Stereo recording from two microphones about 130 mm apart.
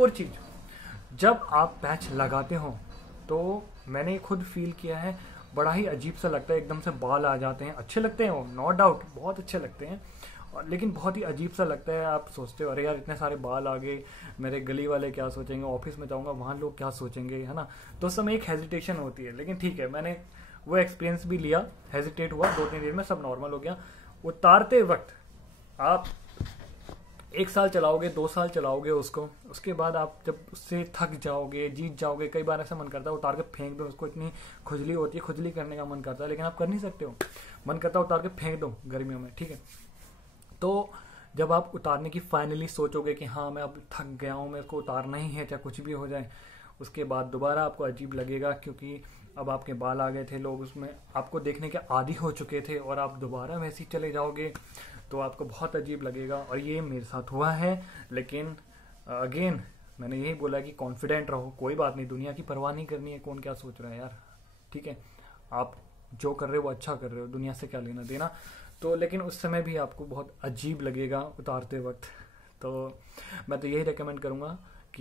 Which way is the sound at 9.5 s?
60° right (ahead or behind).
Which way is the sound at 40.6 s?
40° right (ahead or behind).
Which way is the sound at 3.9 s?
50° right (ahead or behind).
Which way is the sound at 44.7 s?
40° right (ahead or behind).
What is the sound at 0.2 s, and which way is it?
Speech, 55° right (ahead or behind).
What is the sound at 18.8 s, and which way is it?
Speech, 55° right (ahead or behind).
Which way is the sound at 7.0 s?
40° right (ahead or behind).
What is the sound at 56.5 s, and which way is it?
Speech, 50° right (ahead or behind).